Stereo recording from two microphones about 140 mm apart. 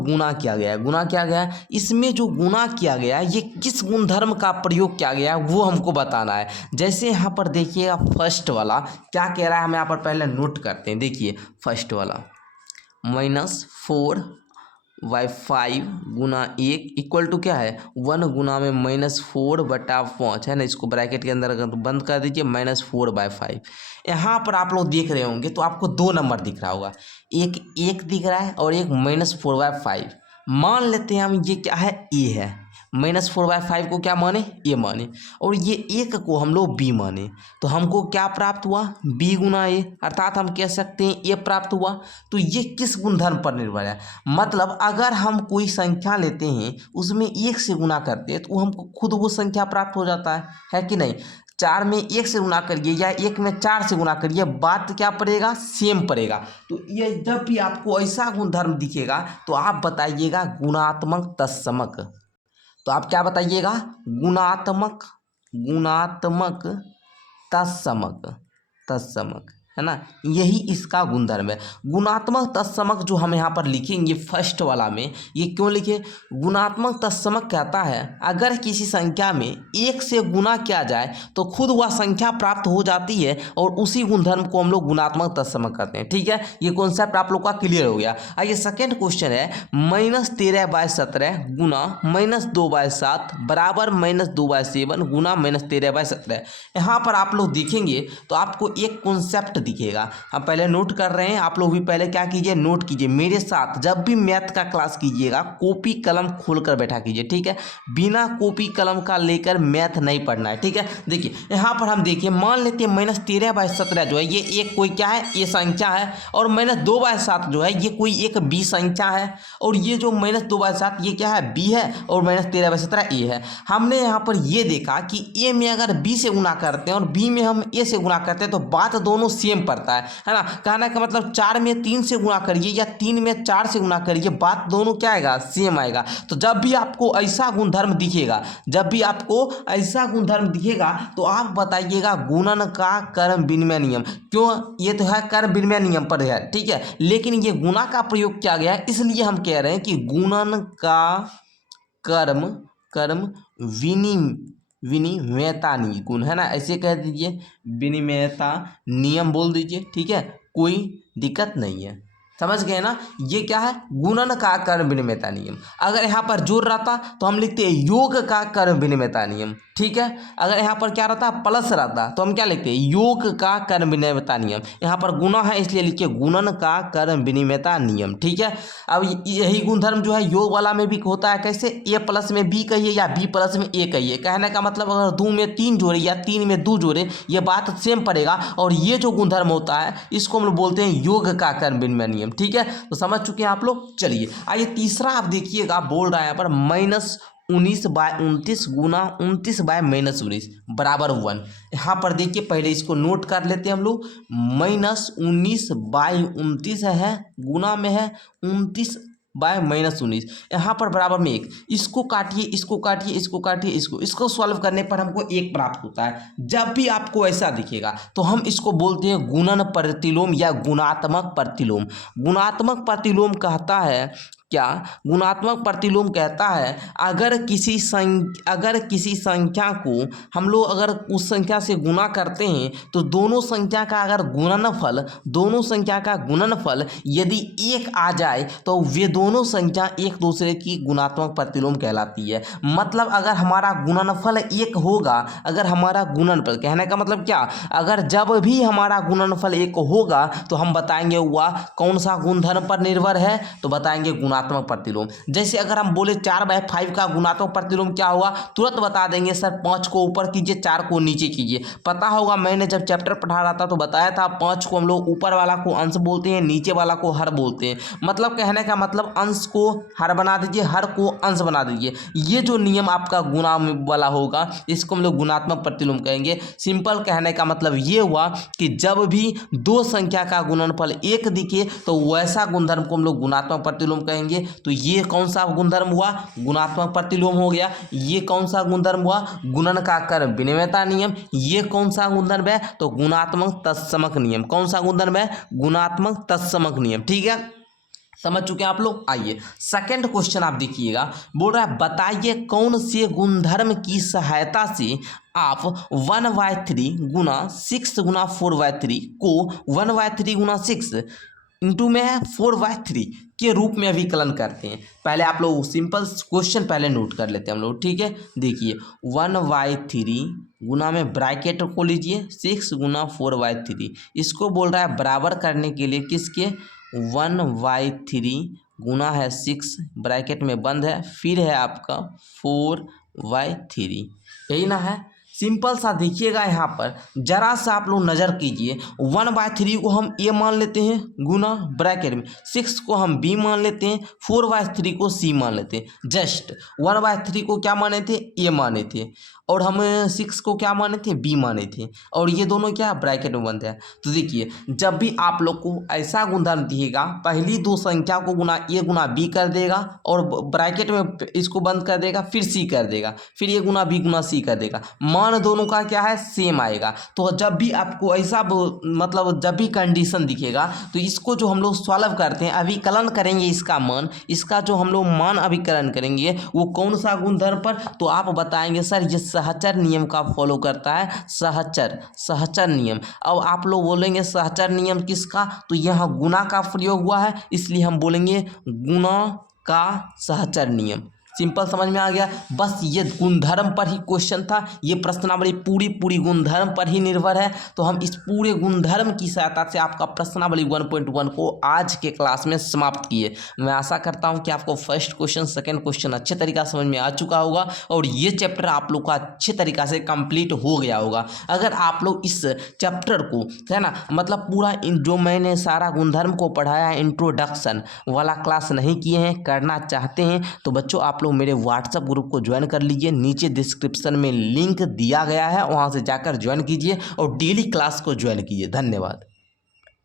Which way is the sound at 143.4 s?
35° left (ahead or behind).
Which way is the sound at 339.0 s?
45° left (ahead or behind).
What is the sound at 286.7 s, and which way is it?
Speech, 30° left (ahead or behind).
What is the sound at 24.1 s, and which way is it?
Speech, 50° left (ahead or behind).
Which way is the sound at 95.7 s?
65° left (ahead or behind).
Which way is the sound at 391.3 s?
20° left (ahead or behind).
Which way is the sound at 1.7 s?
50° left (ahead or behind).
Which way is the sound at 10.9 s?
60° left (ahead or behind).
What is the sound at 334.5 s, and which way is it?
Speech, 25° left (ahead or behind).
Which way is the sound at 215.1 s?
50° left (ahead or behind).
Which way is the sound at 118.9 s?
25° left (ahead or behind).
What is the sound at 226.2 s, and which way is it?
A woman's voice, 25° left (ahead or behind).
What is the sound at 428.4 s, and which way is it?
Speech, 25° left (ahead or behind).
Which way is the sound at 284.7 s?
55° left (ahead or behind).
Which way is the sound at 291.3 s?
55° left (ahead or behind).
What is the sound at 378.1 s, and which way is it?
Speech, 35° left (ahead or behind).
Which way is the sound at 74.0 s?
50° left (ahead or behind).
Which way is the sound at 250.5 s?
35° left (ahead or behind).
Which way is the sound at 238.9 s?
30° left (ahead or behind).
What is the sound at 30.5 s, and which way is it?
Speech, 50° left (ahead or behind).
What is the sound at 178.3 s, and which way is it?
Speech, 25° left (ahead or behind).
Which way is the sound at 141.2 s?
25° left (ahead or behind).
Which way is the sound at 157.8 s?
55° left (ahead or behind).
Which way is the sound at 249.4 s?
15° left (ahead or behind).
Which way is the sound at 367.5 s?
50° left (ahead or behind).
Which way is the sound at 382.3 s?
45° left (ahead or behind).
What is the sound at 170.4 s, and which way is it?
A man's voice, 35° left (ahead or behind).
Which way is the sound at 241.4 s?
20° left (ahead or behind).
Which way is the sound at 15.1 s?
80° left.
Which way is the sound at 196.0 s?
35° left (ahead or behind).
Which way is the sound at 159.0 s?
35° left (ahead or behind).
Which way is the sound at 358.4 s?
30° left (ahead or behind).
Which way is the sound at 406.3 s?
35° left (ahead or behind).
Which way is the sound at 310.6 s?
60° left (ahead or behind).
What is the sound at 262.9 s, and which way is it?
Speech, 35° left (ahead or behind).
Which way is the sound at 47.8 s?
30° left (ahead or behind).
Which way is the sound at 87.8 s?
40° left (ahead or behind).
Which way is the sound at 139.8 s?
60° left (ahead or behind).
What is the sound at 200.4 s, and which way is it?
Speech, 30° left (ahead or behind).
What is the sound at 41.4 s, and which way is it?
Speech, 30° left (ahead or behind).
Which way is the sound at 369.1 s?
30° left (ahead or behind).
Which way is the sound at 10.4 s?
35° left (ahead or behind).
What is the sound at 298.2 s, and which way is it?
A woman's voice, 50° left (ahead or behind).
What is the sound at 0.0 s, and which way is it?
A man's voice, 50° left (ahead or behind).